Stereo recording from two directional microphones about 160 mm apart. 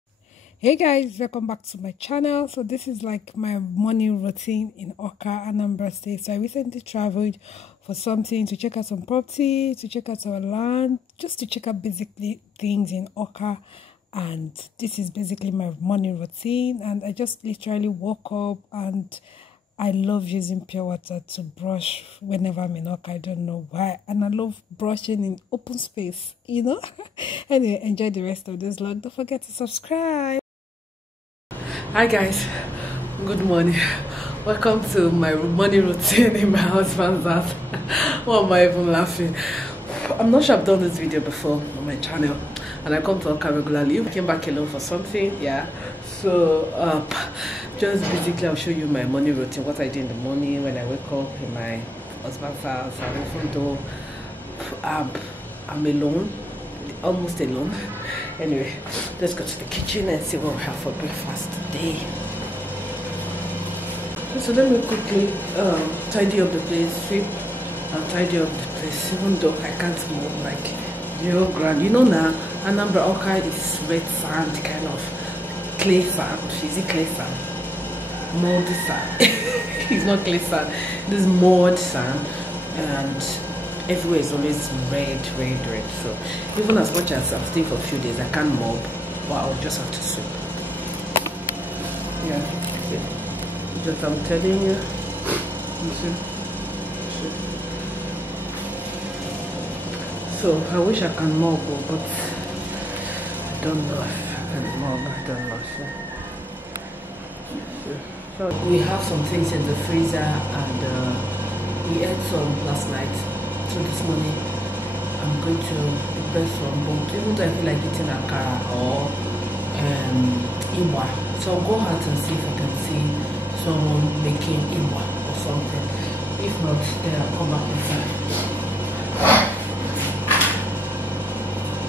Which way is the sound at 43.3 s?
10° left (ahead or behind).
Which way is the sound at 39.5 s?
10° left (ahead or behind).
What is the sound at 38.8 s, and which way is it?
Speech, 5° right (ahead or behind).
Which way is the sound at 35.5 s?
5° left (ahead or behind).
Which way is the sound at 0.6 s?
40° left (ahead or behind).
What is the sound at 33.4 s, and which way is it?
A man's voice, 10° left (ahead or behind).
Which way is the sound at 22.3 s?
35° left (ahead or behind).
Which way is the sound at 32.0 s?
5° left (ahead or behind).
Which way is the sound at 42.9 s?
5° right (ahead or behind).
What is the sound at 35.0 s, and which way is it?
Speech, 10° right (ahead or behind).